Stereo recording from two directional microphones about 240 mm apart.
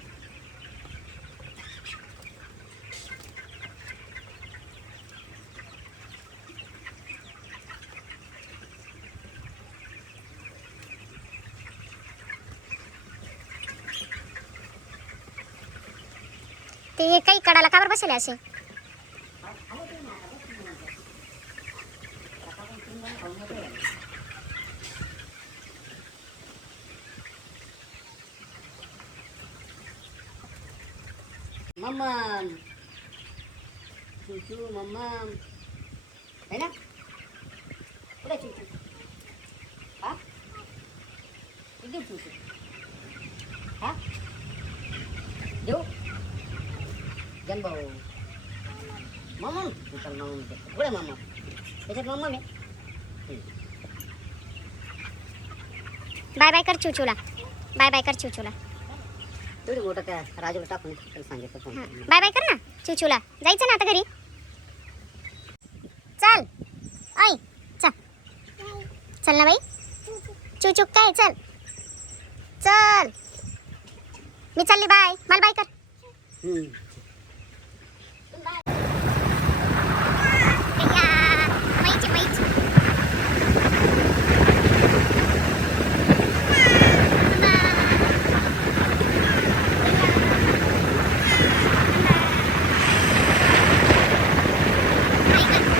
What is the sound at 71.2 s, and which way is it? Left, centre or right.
Speech, centre.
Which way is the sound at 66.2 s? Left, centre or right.
Centre.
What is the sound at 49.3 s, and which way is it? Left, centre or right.
Speech, centre.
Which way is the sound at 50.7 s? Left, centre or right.
Centre.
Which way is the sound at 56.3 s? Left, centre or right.
Centre.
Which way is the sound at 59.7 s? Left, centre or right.
Centre.